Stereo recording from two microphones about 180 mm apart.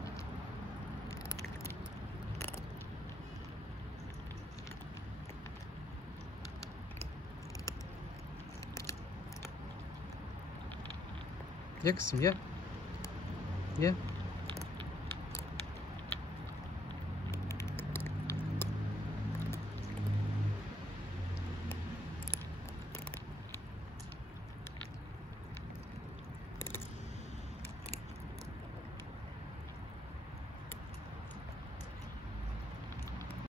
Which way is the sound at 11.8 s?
20° left (ahead or behind).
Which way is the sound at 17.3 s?
15° left (ahead or behind).